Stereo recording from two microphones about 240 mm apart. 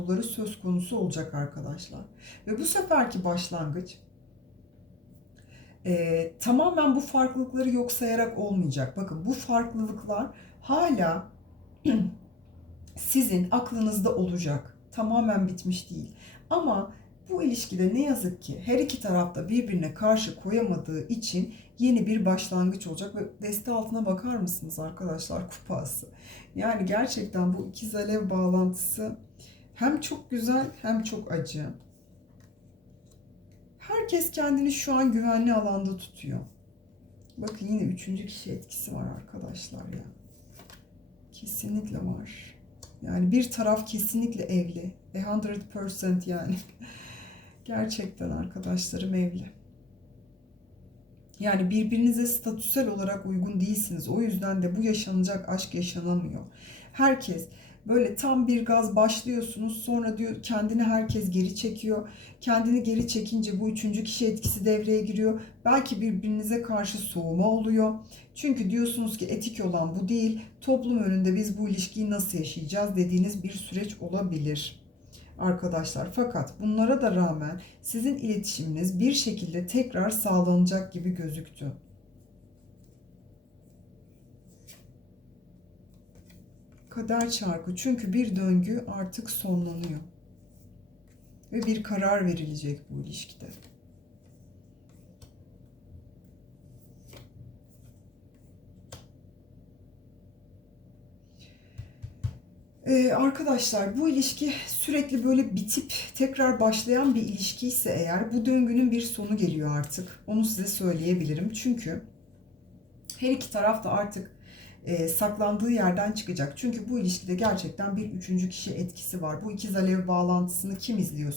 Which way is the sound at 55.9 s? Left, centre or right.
Right.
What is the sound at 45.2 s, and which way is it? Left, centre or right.
Speech, right.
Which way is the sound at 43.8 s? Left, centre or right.
Right.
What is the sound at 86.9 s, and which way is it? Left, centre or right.
A woman's voice, right.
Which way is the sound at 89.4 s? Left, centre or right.
Right.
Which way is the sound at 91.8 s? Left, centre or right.
Right.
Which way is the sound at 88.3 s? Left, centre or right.
Right.